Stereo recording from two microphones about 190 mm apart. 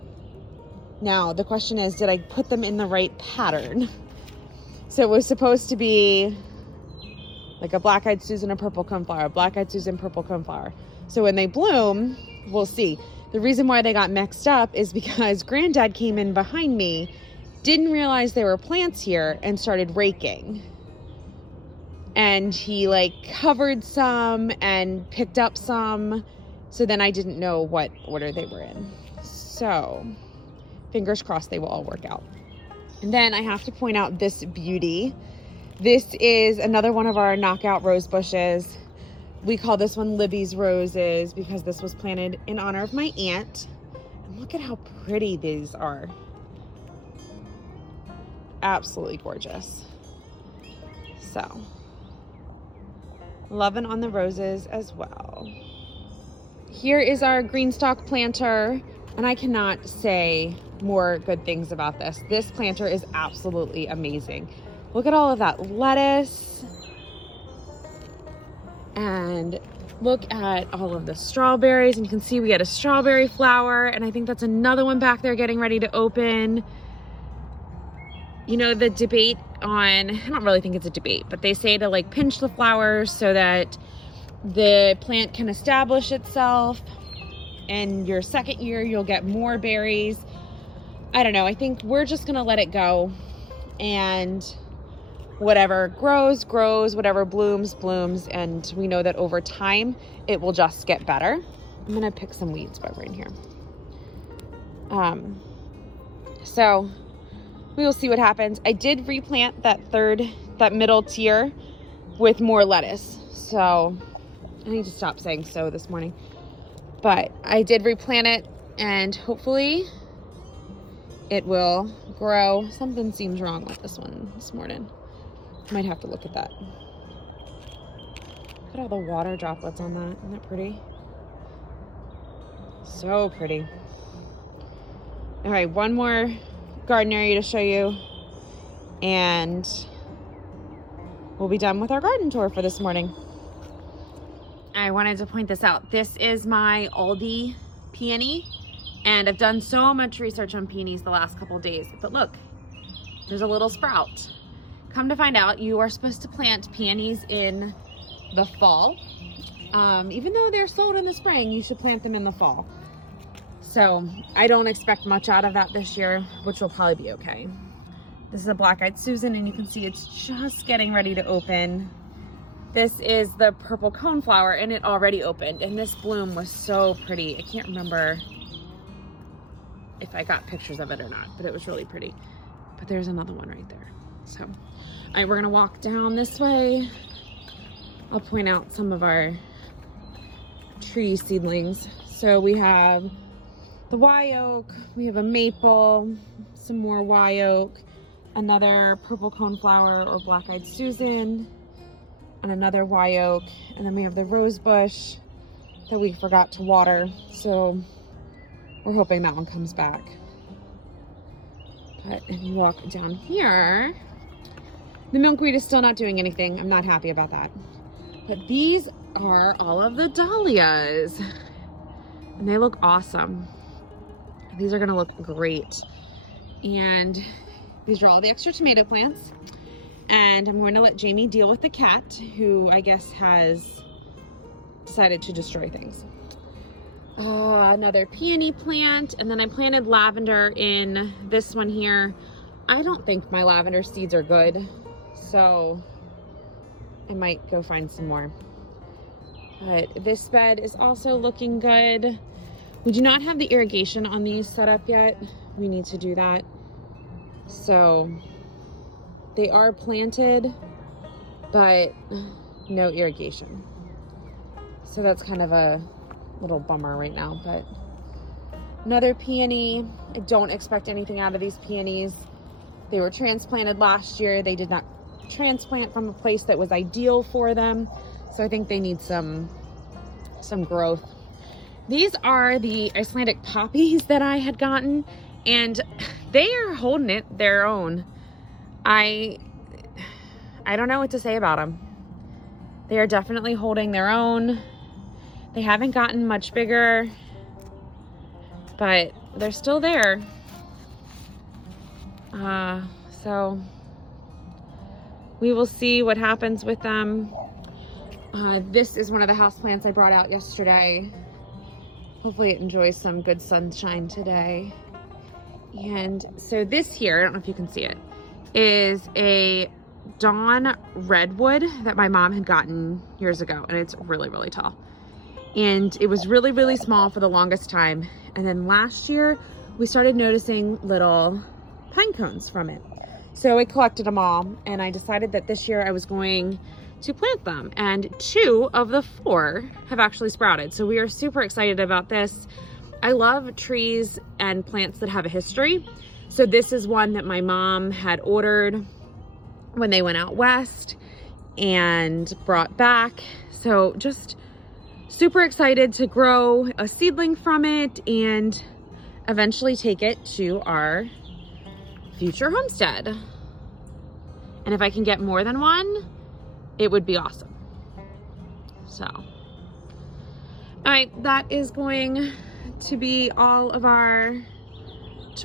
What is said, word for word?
Now, the question is, did I put them in the right pattern? So it was supposed to be like a black-eyed Susan, a purple coneflower, a black-eyed Susan, purple coneflower. So when they bloom, we'll see. The reason why they got mixed up is because Granddad came in behind me, didn't realize there were plants here, and started raking. And he like covered some and picked up some. So then I didn't know what order they were in. So fingers crossed they will all work out. And then I have to point out this beauty. This is another one of our knockout rose bushes. We call this one Libby's Roses because this was planted in honor of my aunt. And look at how pretty these are. Absolutely gorgeous. So, loving on the roses as well. Here is our green stalk planter, and I cannot say more good things about this. This planter is absolutely amazing. Look at all of that lettuce. And look at all of the strawberries, and you can see we got a strawberry flower, and I think that's another one back there getting ready to open. You know, the debate on, I don't really think it's a debate, but they say to like pinch the flowers so that the plant can establish itself. And your second year, you'll get more berries. I don't know. I think we're just going to let it go. And whatever grows, grows. Whatever blooms, blooms. And we know that over time, it will just get better. I'm going to pick some weeds while we're in here. Um, so we will see what happens. I did replant that third, that middle tier with more lettuce. So I need to stop saying so this morning. But I did replant it, and hopefully it will grow. Something seems wrong with this one this morning. Might have to look at that. Look at all the water droplets on that. Isn't that pretty? So pretty. All right, one more garden area to show you, and we'll be done with our garden tour for this morning. I wanted to point this out. This is my Aldi peony, and I've done so much research on peonies the last couple of days, but look, there's a little sprout. Come to find out, you are supposed to plant peonies in the fall. Um, even though they're sold in the spring, you should plant them in the fall. So I don't expect much out of that this year, which will probably be okay. This is a black-eyed Susan, and you can see it's just getting ready to open. This is the purple coneflower, and it already opened, and this bloom was so pretty. I can't remember if I got pictures of it or not, but it was really pretty. But there's another one right there. So, all right, we're gonna walk down this way. I'll point out some of our tree seedlings. So we have the Y oak, we have a maple, some more Y oak. another purple coneflower or black-eyed Susan, and another Y oak. And then we have the rose bush that we forgot to water, so we're hoping that one comes back. But if you walk down here, the milkweed is still not doing anything. I'm not happy about that. But these are all of the dahlias, and they look awesome. These are gonna look great. And these are all the extra tomato plants. And I'm going to let Jamie deal with the cat, who I guess has decided to destroy things. Uh, another peony plant, and then I planted lavender in this one here. I don't think my lavender seeds are good, so I might go find some more. But this bed is also looking good. We do not have the irrigation on these set up yet. We need to do that. So they are planted, but no irrigation. So that's kind of a little bummer right now. But another peony. I don't expect anything out of these peonies. They were transplanted last year. They did not transplant from a place that was ideal for them. So I think they need some, some growth. These are the Icelandic poppies that I had gotten, and they are holding it their own. I, I don't know what to say about them. They are definitely holding their own. They haven't gotten much bigger, but they're still there. Uh, so we will see what happens with them. Uh, this is one of the houseplants I brought out yesterday. Hopefully it enjoys some good sunshine today. And so this here, I don't know if you can see it, is a Dawn Redwood that my mom had gotten years ago. And it's really, really tall. And it was really, really small for the longest time. And then last year, we started noticing little pine cones from it. So I collected them all. And I decided that this year I was going to plant them, and two of the four have actually sprouted. So we are super excited about this. I love trees and plants that have a history. So this is one that my mom had ordered when they went out west and brought back. So just super excited to grow a seedling from it and eventually take it to our future homestead. And if I can get more than one, it would be awesome. So, all right, that is going to be all of our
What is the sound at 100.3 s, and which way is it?
A woman's voice, 25° right (ahead or behind).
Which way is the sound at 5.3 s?
15° right (ahead or behind).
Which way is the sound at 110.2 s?
Centre (ahead or behind).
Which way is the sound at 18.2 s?
Centre (ahead or behind).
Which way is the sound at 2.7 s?
5° left (ahead or behind).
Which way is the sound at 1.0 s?
25° right (ahead or behind).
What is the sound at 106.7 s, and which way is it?
Speech, centre (ahead or behind).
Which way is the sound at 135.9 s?
25° left (ahead or behind).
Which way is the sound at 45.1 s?
25° left (ahead or behind).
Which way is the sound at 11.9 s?
Centre (ahead or behind).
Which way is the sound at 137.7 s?
5° left (ahead or behind).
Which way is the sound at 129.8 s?
20° left (ahead or behind).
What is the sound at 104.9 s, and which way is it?
A woman's voice, 30° right (ahead or behind).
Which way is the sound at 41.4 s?
15° right (ahead or behind).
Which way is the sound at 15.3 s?
Centre (ahead or behind).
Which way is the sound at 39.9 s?
5° left (ahead or behind).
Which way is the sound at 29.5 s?
Centre (ahead or behind).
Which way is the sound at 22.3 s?
Centre (ahead or behind).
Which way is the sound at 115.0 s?
5° left (ahead or behind).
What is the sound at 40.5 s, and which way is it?
Speech, 20° left (ahead or behind).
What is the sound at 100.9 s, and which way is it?
Speech, 5° right (ahead or behind).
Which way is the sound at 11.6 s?
20° right (ahead or behind).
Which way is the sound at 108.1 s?
25° right (ahead or behind).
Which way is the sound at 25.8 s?
20° right (ahead or behind).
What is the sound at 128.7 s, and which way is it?
A woman's voice, 5° left (ahead or behind).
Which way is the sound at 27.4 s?
20° right (ahead or behind).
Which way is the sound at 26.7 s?
Centre (ahead or behind).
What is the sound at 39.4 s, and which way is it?
Speech, 20° right (ahead or behind).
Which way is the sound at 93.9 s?
Centre (ahead or behind).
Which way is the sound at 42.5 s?
20° left (ahead or behind).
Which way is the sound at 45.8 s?
5° left (ahead or behind).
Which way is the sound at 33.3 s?
Centre (ahead or behind).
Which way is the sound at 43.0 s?
Centre (ahead or behind).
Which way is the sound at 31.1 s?
5° left (ahead or behind).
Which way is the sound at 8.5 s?
5° left (ahead or behind).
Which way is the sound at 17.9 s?
25° right (ahead or behind).